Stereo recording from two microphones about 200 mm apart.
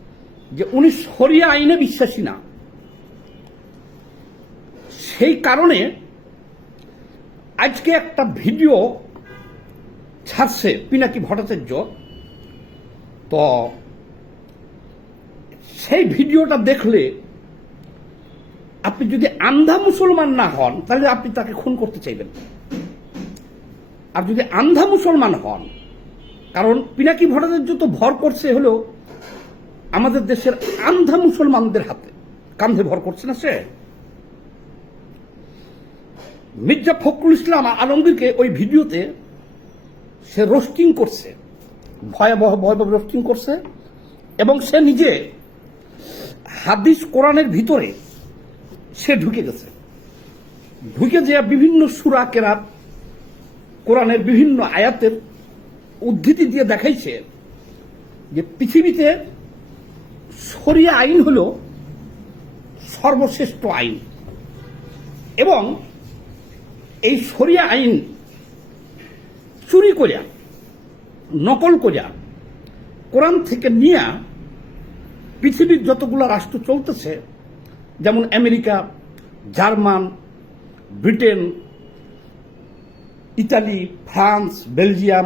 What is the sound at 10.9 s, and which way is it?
A woman's voice, 10° right (ahead or behind).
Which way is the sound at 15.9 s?
10° right (ahead or behind).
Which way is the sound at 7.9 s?
10° right (ahead or behind).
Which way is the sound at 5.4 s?
10° right (ahead or behind).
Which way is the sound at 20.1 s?
15° right (ahead or behind).